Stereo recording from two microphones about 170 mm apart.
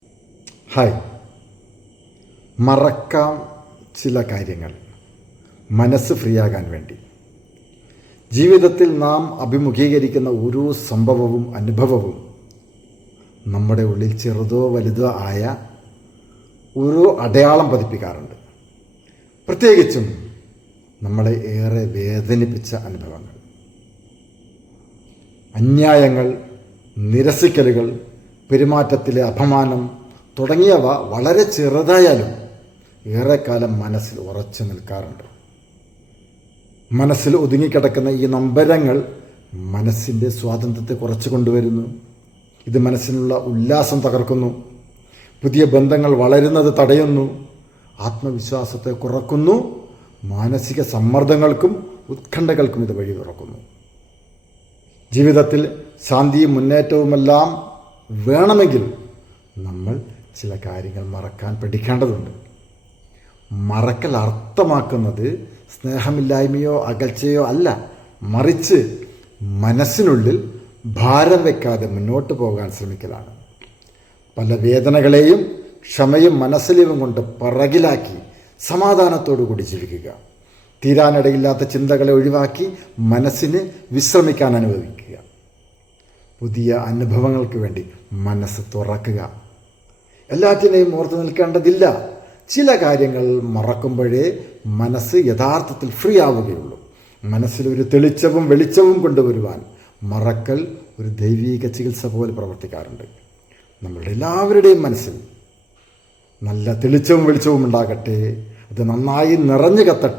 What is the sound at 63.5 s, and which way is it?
A man's voice, 15° left (ahead or behind).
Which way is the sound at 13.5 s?
15° left (ahead or behind).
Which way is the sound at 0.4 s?
15° left (ahead or behind).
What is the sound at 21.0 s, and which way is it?
A man's voice, 15° left (ahead or behind).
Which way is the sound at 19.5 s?
15° left (ahead or behind).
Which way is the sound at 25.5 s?
10° left (ahead or behind).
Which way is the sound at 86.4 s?
15° left (ahead or behind).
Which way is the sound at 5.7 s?
15° left (ahead or behind).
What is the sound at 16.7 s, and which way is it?
A man's voice, 15° left (ahead or behind).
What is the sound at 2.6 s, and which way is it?
A man's voice, 15° left (ahead or behind).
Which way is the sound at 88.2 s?
15° left (ahead or behind).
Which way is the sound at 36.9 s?
10° left (ahead or behind).